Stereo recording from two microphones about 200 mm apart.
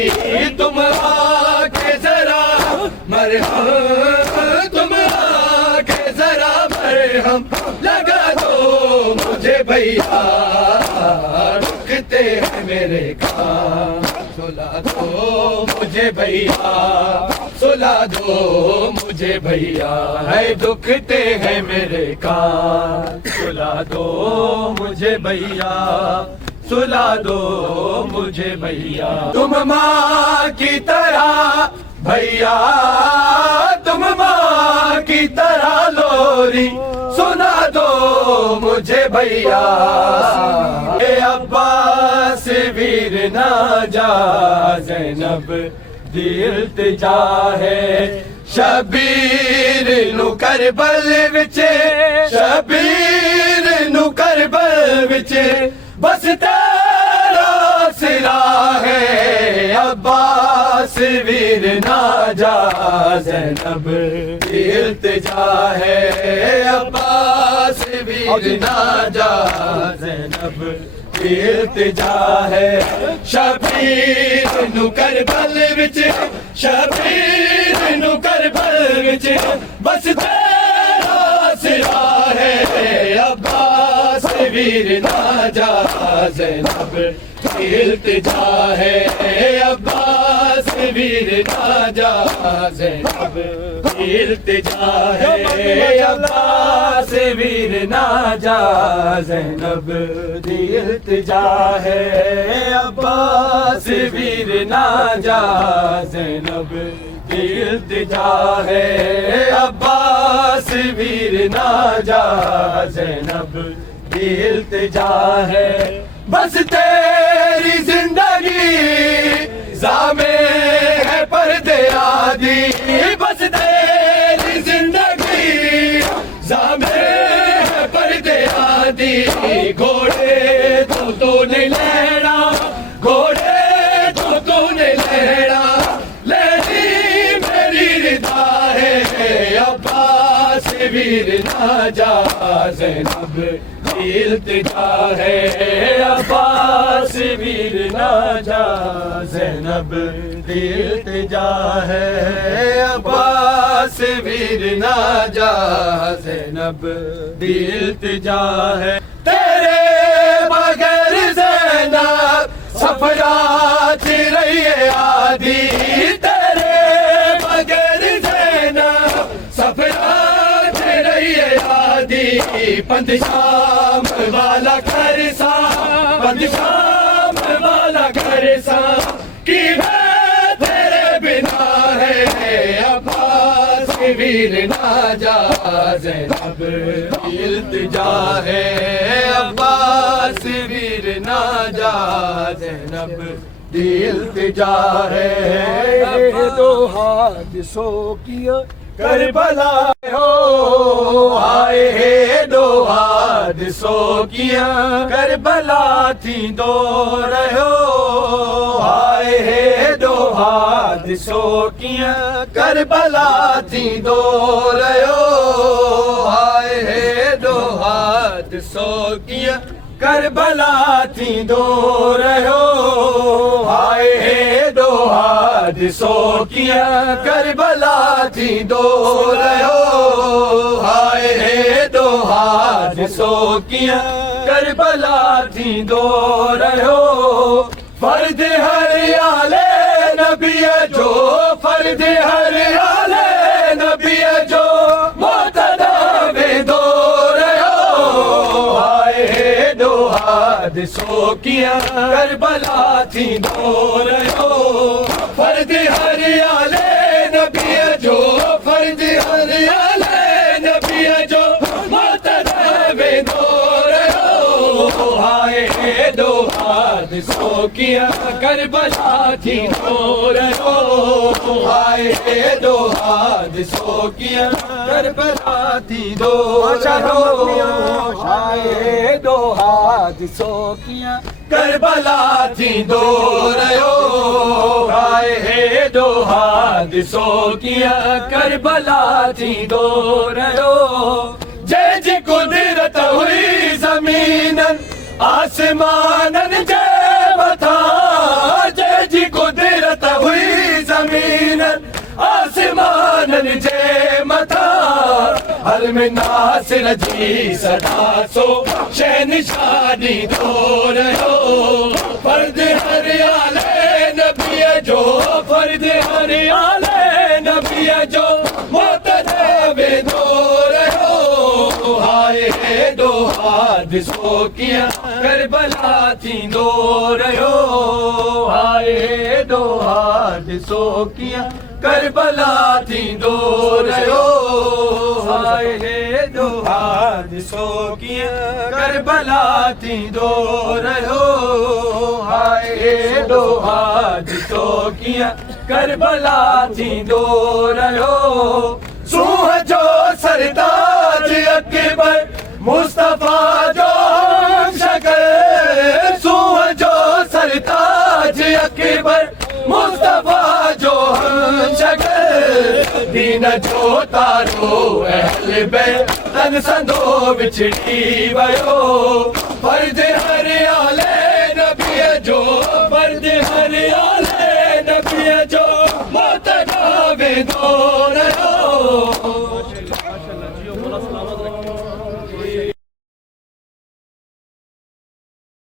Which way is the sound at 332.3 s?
10° left (ahead or behind).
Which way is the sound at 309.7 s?
45° left (ahead or behind).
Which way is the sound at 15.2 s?
45° left (ahead or behind).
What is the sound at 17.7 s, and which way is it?
Chant, 50° left (ahead or behind).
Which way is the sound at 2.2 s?
50° left (ahead or behind).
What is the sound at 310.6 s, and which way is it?
Choir, 45° left (ahead or behind).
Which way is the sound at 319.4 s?
50° left (ahead or behind).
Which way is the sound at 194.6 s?
5° left (ahead or behind).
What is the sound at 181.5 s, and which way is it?
Chant, 50° left (ahead or behind).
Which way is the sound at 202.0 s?
Centre (ahead or behind).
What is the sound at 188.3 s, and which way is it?
Chant, 5° left (ahead or behind).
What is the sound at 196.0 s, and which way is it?
Chant, centre (ahead or behind).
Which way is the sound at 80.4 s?
40° left (ahead or behind).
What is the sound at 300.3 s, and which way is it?
Chant, 15° right (ahead or behind).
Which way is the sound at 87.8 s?
45° left (ahead or behind).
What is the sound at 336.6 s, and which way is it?
Mantra, 15° right (ahead or behind).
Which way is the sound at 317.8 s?
45° left (ahead or behind).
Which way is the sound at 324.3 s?
45° left (ahead or behind).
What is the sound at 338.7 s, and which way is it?
Chant, centre (ahead or behind).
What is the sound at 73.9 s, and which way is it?
Music, 45° left (ahead or behind).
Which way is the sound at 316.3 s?
35° left (ahead or behind).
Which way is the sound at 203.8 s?
Centre (ahead or behind).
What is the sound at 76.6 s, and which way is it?
Choir, 40° left (ahead or behind).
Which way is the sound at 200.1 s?
15° left (ahead or behind).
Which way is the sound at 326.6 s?
15° left (ahead or behind).